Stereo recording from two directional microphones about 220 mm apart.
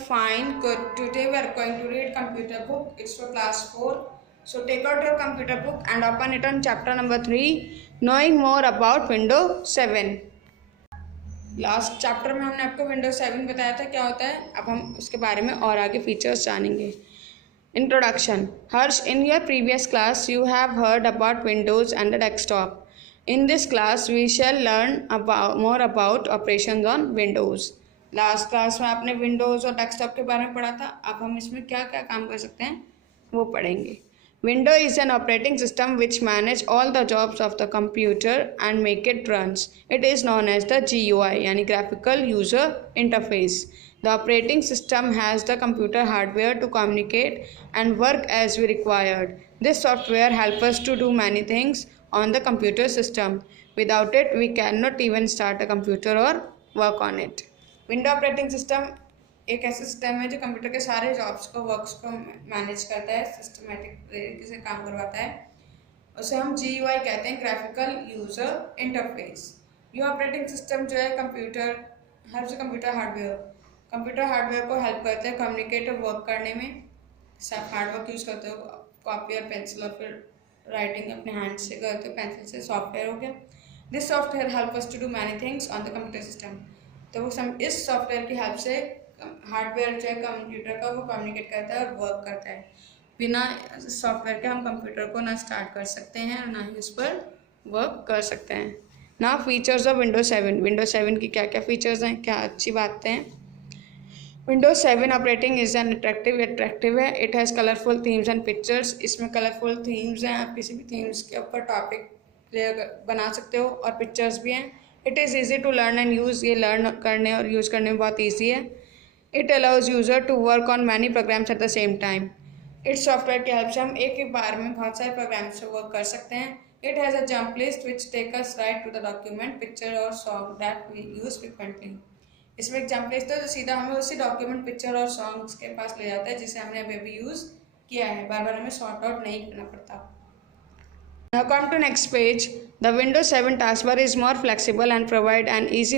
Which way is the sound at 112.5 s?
50° right (ahead or behind).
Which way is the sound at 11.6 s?
45° right (ahead or behind).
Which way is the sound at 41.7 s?
35° right (ahead or behind).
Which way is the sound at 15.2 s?
35° right (ahead or behind).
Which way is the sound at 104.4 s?
35° right (ahead or behind).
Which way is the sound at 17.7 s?
35° right (ahead or behind).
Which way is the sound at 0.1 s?
45° right (ahead or behind).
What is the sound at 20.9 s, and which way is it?
A woman's voice, 35° right (ahead or behind).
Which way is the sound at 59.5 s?
45° right (ahead or behind).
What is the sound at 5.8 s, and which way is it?
A woman's voice, 40° right (ahead or behind).